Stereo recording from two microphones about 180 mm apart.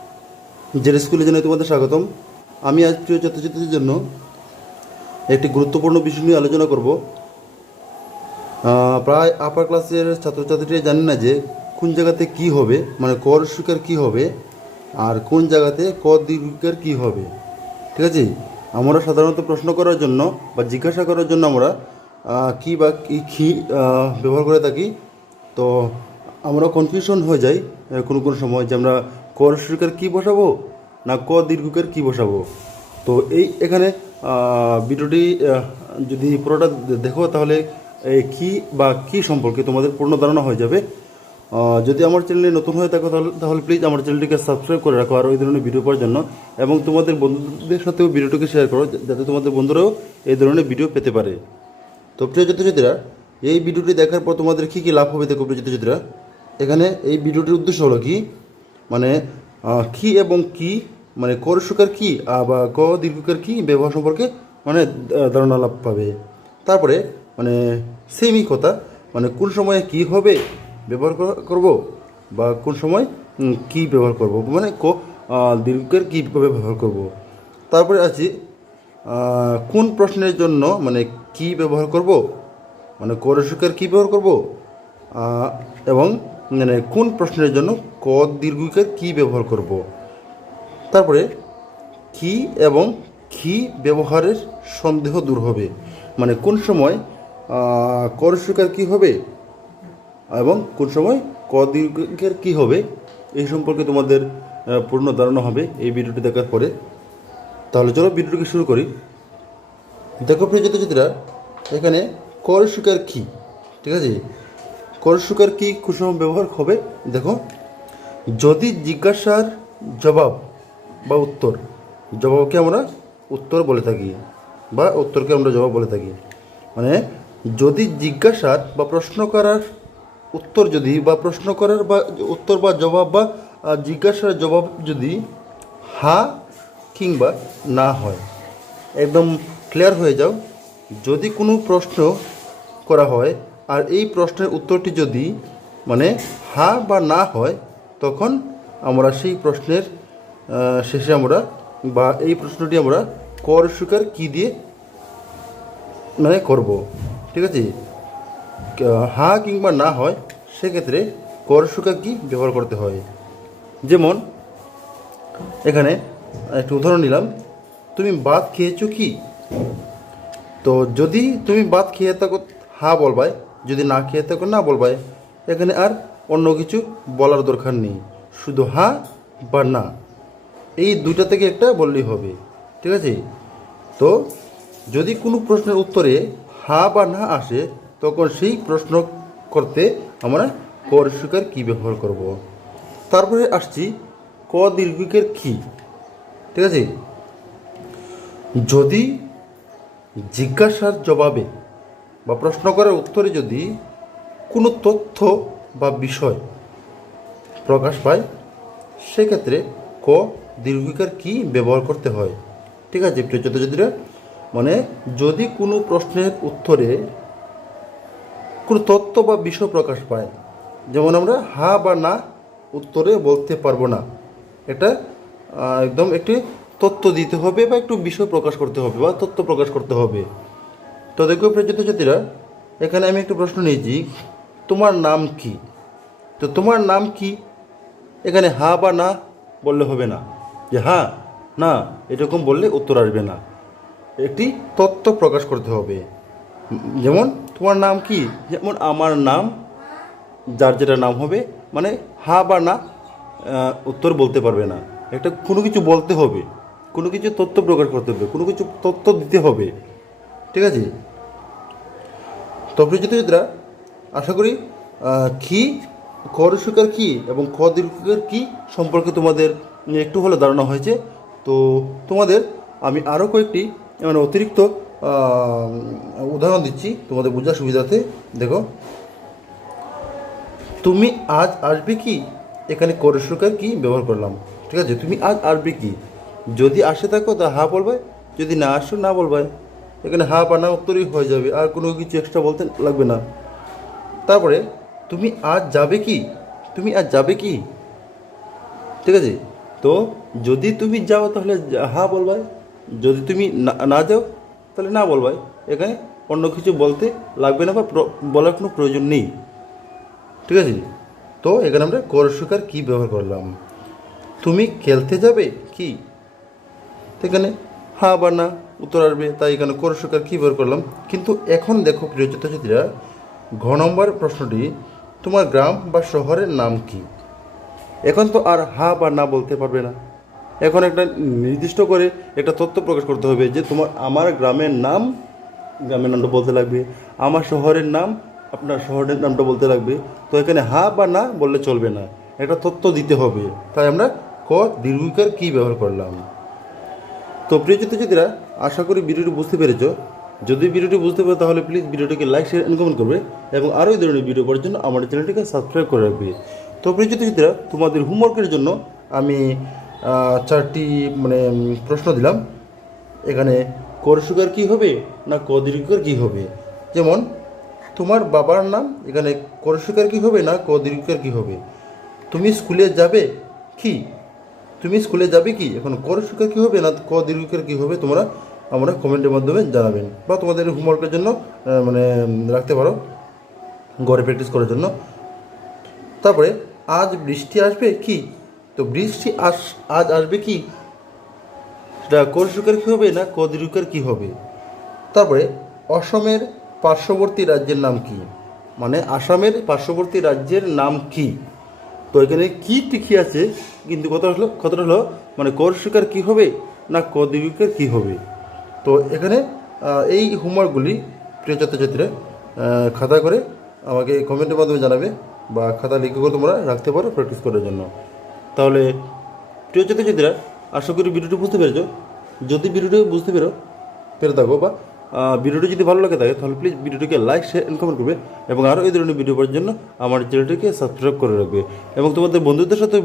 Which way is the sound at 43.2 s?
Centre (ahead or behind).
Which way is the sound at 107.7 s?
20° right (ahead or behind).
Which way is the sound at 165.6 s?
10° right (ahead or behind).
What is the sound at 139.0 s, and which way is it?
A man's voice, 15° right (ahead or behind).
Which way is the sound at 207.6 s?
10° right (ahead or behind).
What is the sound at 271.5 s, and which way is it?
Speech, 15° right (ahead or behind).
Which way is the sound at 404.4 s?
5° left (ahead or behind).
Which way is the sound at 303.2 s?
Centre (ahead or behind).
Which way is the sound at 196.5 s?
15° right (ahead or behind).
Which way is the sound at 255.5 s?
10° right (ahead or behind).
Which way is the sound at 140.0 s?
Centre (ahead or behind).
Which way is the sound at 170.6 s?
5° right (ahead or behind).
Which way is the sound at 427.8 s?
15° right (ahead or behind).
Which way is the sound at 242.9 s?
10° right (ahead or behind).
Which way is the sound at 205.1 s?
Centre (ahead or behind).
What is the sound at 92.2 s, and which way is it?
A man's voice, 15° right (ahead or behind).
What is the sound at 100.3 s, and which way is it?
A man's voice, 15° right (ahead or behind).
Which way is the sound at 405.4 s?
5° right (ahead or behind).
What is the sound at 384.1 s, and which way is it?
A man's voice, 15° right (ahead or behind).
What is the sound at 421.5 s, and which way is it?
A man's voice, 35° right (ahead or behind).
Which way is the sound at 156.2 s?
10° right (ahead or behind).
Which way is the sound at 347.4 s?
15° right (ahead or behind).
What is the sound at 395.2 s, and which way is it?
Speech, 20° right (ahead or behind).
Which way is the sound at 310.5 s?
10° right (ahead or behind).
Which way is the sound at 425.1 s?
5° right (ahead or behind).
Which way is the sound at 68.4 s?
15° right (ahead or behind).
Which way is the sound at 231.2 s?
10° right (ahead or behind).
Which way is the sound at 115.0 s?
25° right (ahead or behind).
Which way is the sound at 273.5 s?
10° right (ahead or behind).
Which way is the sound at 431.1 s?
10° right (ahead or behind).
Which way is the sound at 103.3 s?
15° right (ahead or behind).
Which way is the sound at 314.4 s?
5° right (ahead or behind).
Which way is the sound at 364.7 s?
30° right (ahead or behind).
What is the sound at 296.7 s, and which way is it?
Speech, 5° right (ahead or behind).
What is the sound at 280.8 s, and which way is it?
A man's voice, 10° right (ahead or behind).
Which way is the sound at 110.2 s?
25° right (ahead or behind).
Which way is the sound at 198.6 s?
15° right (ahead or behind).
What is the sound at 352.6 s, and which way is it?
A man's voice, 40° right (ahead or behind).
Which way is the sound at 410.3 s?
10° right (ahead or behind).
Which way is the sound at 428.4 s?
10° left (ahead or behind).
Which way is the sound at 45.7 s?
10° right (ahead or behind).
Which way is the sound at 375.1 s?
15° right (ahead or behind).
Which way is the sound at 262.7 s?
15° right (ahead or behind).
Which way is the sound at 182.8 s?
10° right (ahead or behind).